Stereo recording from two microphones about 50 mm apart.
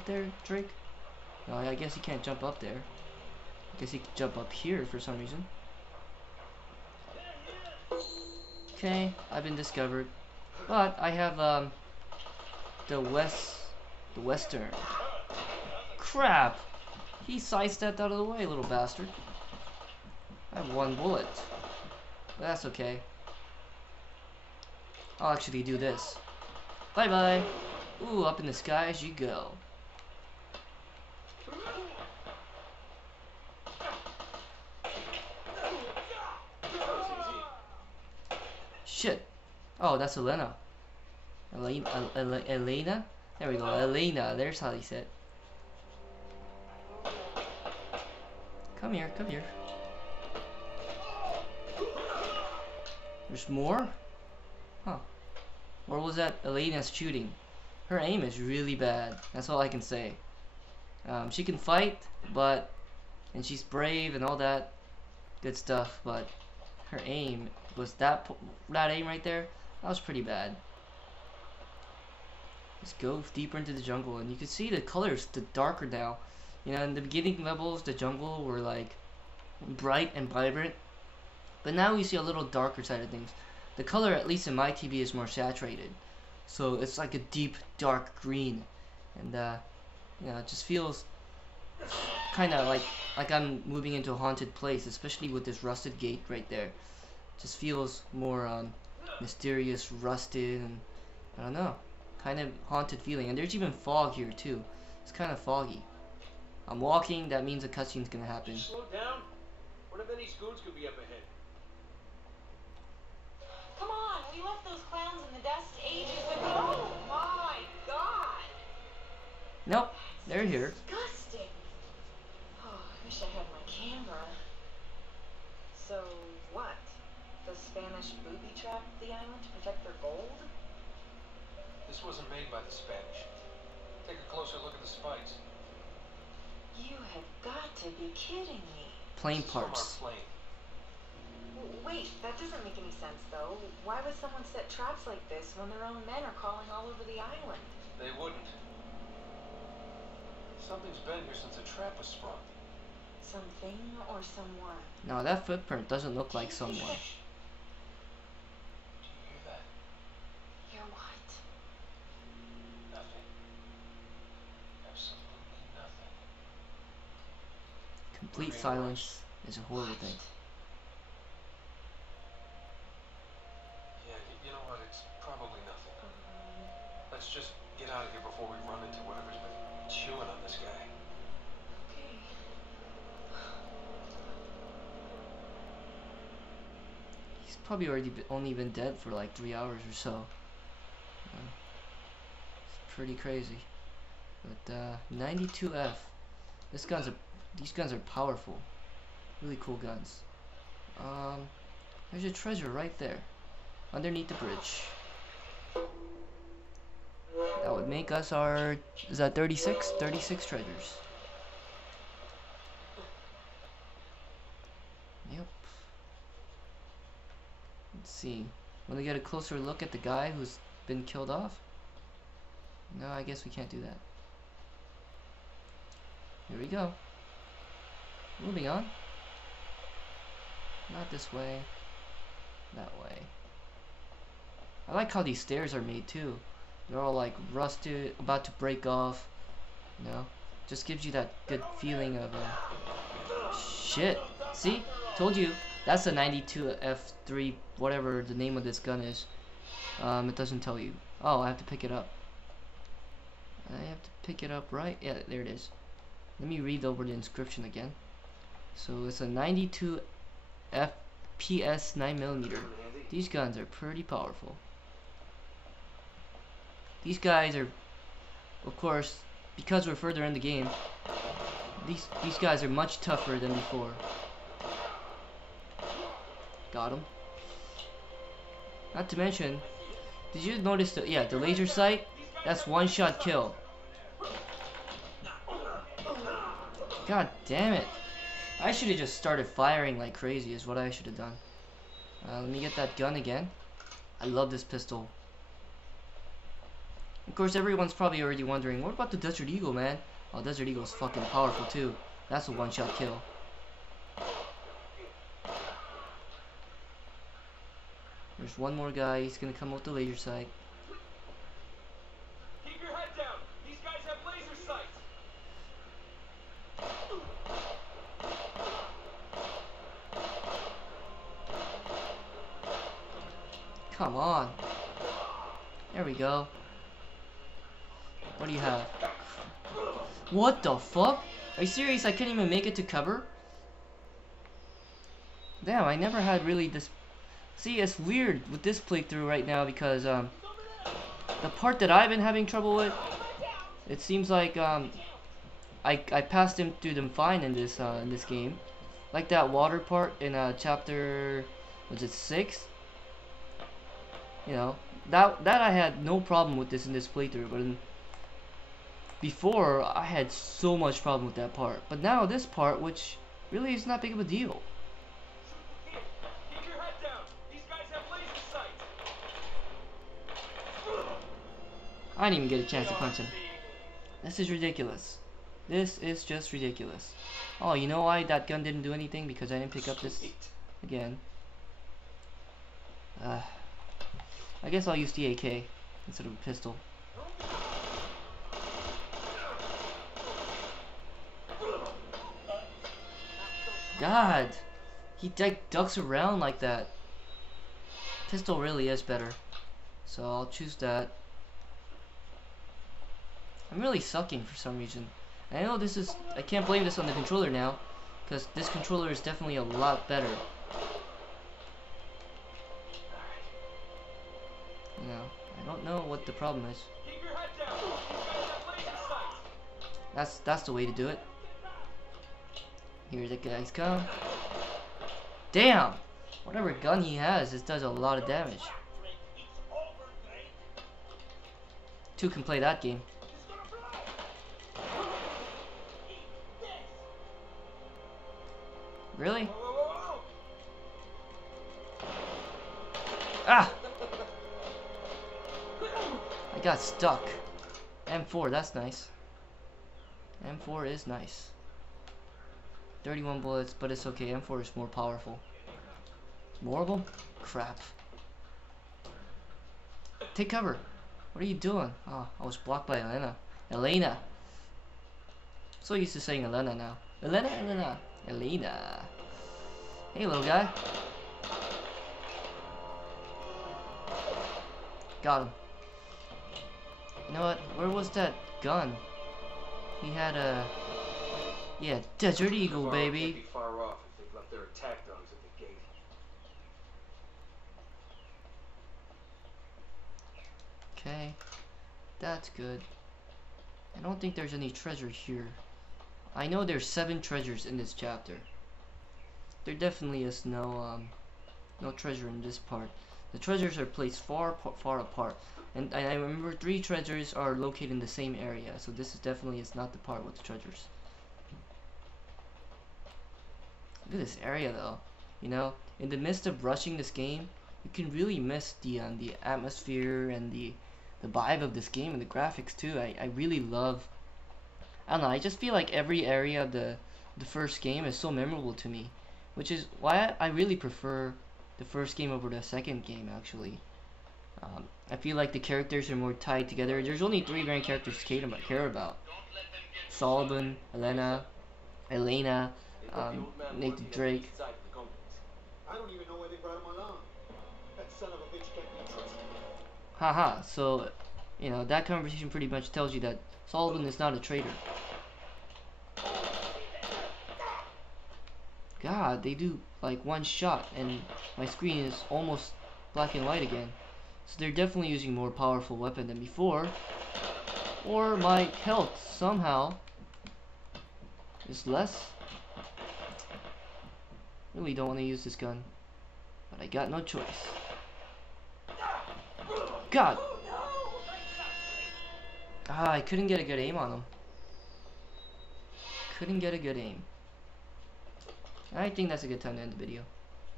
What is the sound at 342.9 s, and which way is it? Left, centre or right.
Speech, right.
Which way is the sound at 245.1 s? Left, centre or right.
Centre.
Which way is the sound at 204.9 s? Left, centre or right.
Right.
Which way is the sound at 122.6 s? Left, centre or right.
Right.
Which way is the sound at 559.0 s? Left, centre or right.
Centre.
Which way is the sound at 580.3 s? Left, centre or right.
Right.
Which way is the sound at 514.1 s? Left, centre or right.
Centre.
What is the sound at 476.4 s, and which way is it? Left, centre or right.
Music, right.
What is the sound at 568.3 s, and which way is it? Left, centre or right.
Speech, right.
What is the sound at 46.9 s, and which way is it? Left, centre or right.
Vehicle, right.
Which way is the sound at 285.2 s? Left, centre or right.
Right.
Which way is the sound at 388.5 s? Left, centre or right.
Right.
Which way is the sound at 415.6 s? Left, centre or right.
Centre.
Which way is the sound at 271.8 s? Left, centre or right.
Centre.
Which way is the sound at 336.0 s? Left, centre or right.
Right.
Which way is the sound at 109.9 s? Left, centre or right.
Right.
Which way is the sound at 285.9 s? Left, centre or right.
Right.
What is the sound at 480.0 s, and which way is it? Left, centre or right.
Speech, centre.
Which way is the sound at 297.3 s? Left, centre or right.
Centre.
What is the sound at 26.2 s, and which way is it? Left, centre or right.
Chopping, right.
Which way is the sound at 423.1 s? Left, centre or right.
Centre.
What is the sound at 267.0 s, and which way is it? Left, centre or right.
Speech, centre.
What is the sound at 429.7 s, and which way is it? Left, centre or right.
Music, right.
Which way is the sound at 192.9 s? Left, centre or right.
Centre.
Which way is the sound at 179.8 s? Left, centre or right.
Right.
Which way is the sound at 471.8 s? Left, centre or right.
Right.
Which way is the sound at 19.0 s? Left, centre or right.
Right.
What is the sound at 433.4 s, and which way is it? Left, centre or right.
Music, right.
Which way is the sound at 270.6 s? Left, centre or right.
Right.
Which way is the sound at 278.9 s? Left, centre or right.
Centre.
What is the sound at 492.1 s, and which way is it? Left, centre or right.
Speech, centre.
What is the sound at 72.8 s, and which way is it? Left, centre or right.
Speech, centre.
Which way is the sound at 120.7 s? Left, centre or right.
Right.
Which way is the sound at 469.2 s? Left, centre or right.
Centre.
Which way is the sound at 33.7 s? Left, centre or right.
Right.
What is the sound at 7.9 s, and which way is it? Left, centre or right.
Music, right.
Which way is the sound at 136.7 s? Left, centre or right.
Right.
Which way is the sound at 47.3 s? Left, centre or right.
Right.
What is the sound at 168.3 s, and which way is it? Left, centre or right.
Speech, centre.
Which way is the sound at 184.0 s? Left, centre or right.
Right.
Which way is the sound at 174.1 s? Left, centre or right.
Right.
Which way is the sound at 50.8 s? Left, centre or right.
Right.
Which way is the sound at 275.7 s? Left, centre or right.
Right.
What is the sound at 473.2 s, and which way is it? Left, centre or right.
Music, right.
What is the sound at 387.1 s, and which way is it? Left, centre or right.
Sewing machine, right.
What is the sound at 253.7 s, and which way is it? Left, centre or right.
Speech, centre.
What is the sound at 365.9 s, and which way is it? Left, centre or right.
Music, right.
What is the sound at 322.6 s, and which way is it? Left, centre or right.
Mechanisms, right.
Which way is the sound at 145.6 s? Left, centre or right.
Right.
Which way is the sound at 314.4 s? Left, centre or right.
Right.